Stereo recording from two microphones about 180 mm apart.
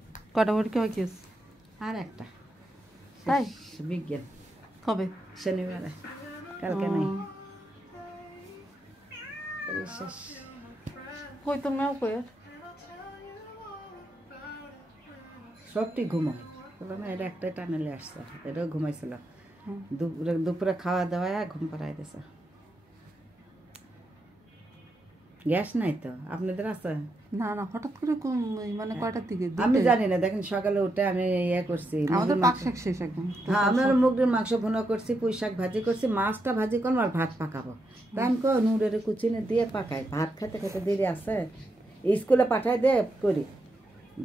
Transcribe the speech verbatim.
কটা পরীক্ষা বাকি আছে? আর একটা। তাই? বিজ্ঞান কবে? শনিবারে, কালকে নাই। শেষ। কই তোর মেয়েও কই? সবটি ঘুমায়, বললাম না এটা একটাই টানেলে আসছে, এটাও ঘুমাইছিল। দুপুরে দুপুরে খাওয়া দাওয়া ঘুম পাড়াই দিছে। গ্যাস নাই তো আপনাদের আছে? না না, হঠাৎ করে মানে কয়টার দিকে আমি জানি না। দেখেন সকালে উঠে আমি ইয়ে করছি, আমাদের পাক শাক শেষ একদম। হ্যাঁ, আমরা মুগের মাংস ভুনা করছি, পুঁই শাক ভাজি করছি, মাছটা ভাজি করবো আর ভাত পাকাবো। তাই আমি কই নুরের কুচিনে দিয়ে পাকাই, ভাত খাইতে খাইতে দেরি আছে, স্কুলে পাঠাই দে করি।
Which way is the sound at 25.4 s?
10° right (ahead or behind).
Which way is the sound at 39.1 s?
5° left (ahead or behind).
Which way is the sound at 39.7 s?
20° left (ahead or behind).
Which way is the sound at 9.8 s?
5° right (ahead or behind).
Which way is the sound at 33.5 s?
Centre (ahead or behind).